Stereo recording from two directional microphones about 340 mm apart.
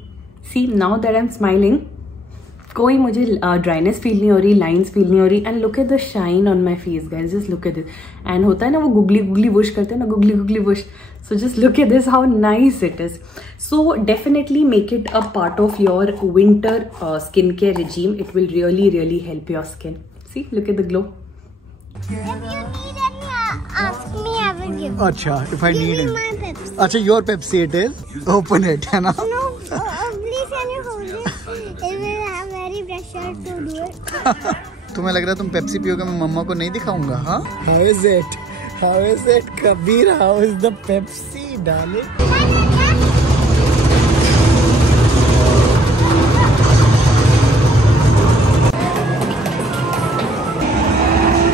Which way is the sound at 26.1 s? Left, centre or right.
Centre.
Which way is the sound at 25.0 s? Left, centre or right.
Centre.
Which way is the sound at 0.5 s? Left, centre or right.
Centre.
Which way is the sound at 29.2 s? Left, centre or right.
Centre.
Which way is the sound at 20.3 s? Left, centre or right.
Centre.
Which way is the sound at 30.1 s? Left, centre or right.
Centre.